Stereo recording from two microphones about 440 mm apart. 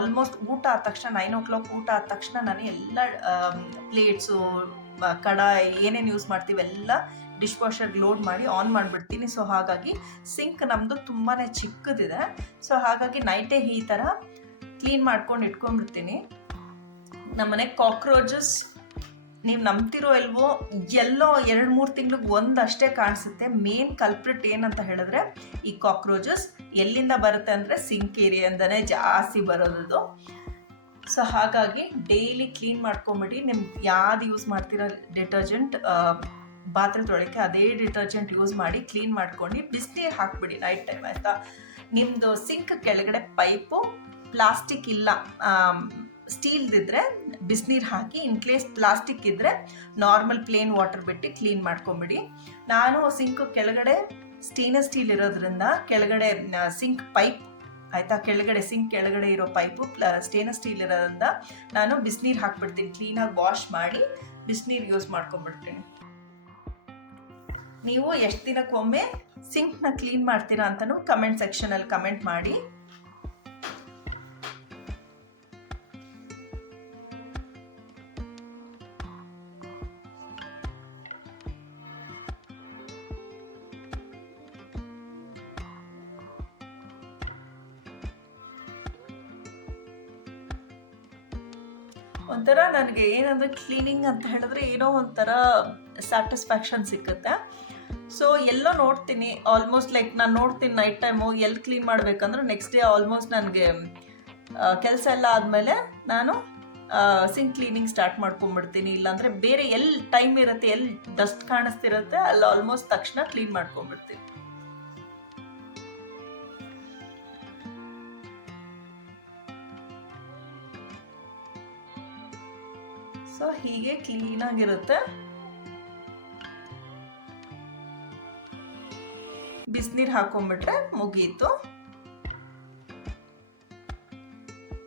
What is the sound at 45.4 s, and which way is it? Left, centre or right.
A woman's voice, right.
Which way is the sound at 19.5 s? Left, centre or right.
Right.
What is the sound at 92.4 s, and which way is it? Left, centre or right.
A woman's voice, right.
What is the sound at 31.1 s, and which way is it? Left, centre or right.
A woman's voice, right.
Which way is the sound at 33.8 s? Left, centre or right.
Right.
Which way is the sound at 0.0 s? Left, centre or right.
Right.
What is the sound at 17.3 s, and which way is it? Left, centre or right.
Speech, right.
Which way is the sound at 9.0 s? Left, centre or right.
Right.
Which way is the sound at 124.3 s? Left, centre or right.
Right.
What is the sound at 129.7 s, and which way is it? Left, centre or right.
Music, right.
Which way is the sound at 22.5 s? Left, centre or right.
Right.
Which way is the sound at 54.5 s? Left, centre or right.
Right.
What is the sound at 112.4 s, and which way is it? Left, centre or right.
Speech, right.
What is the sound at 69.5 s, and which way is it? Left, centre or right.
A woman's voice, right.